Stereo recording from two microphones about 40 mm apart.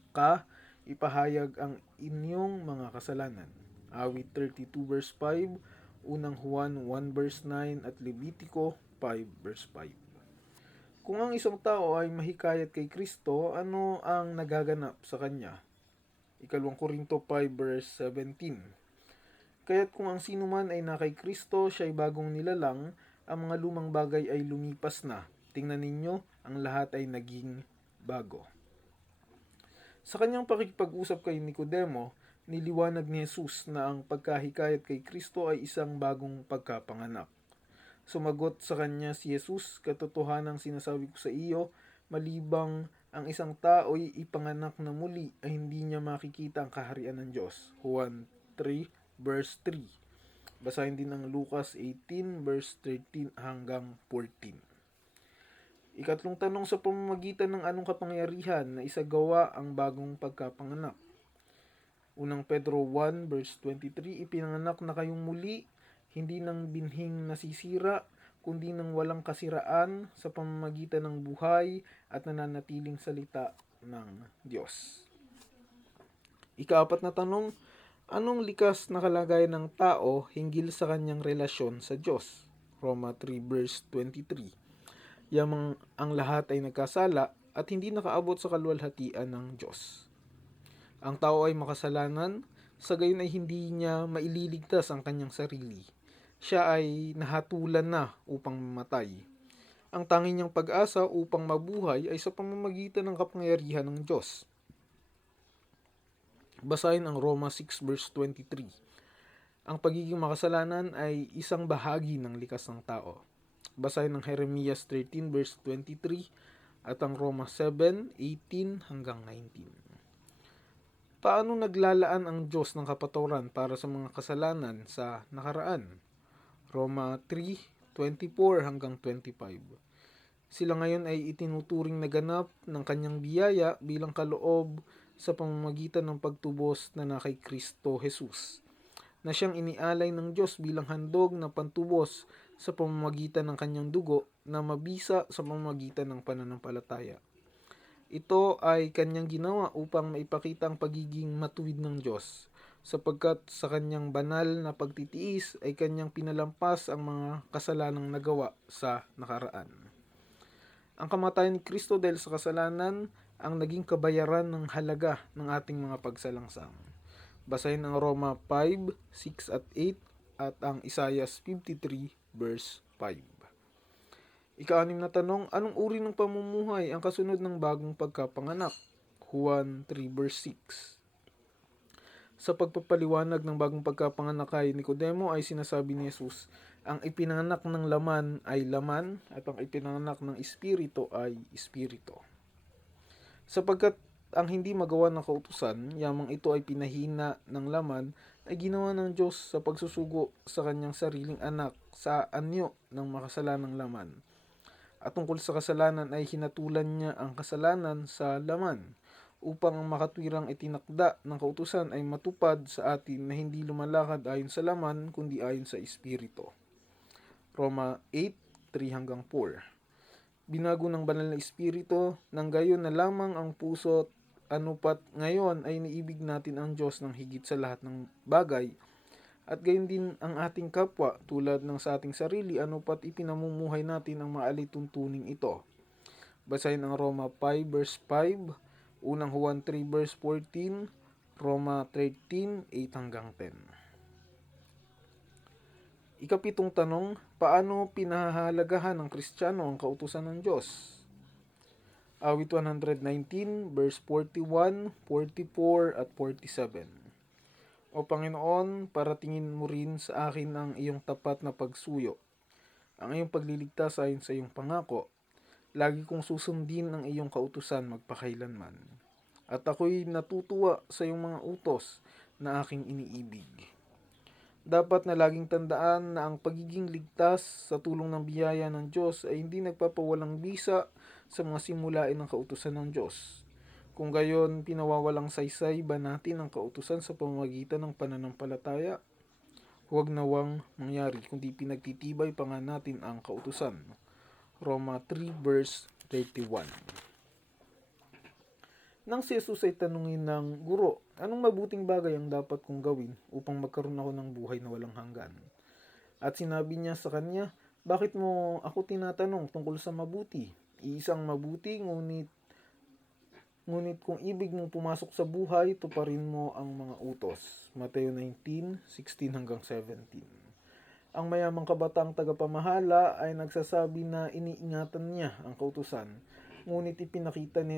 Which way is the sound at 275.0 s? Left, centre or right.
Right.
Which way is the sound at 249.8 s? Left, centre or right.
Centre.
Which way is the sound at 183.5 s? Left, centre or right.
Centre.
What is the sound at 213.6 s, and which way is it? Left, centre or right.
Speech, centre.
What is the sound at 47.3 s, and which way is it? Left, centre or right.
Speech, right.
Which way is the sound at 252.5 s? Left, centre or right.
Right.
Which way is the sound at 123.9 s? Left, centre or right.
Centre.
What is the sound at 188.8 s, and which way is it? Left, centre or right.
Speech, centre.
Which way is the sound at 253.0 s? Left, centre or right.
Right.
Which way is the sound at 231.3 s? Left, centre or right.
Centre.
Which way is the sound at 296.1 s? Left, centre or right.
Right.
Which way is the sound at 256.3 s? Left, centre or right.
Right.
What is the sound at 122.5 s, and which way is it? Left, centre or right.
Speech, right.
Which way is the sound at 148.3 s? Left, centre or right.
Right.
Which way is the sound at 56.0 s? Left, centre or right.
Right.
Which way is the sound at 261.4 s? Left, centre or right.
Centre.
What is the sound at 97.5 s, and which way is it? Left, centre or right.
Speech, right.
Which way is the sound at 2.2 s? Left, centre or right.
Right.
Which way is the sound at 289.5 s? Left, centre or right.
Centre.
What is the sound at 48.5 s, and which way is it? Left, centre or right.
Speech, right.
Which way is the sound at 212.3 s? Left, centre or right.
Right.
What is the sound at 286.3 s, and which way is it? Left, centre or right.
Speech, right.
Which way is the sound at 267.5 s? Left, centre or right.
Right.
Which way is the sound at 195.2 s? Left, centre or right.
Right.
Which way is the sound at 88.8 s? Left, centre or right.
Right.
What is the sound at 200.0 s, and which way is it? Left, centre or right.
Speech, centre.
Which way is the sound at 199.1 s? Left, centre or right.
Right.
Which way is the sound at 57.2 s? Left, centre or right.
Right.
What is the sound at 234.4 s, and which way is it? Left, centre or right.
Mantra, right.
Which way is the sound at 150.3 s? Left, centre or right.
Right.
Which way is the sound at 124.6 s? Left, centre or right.
Centre.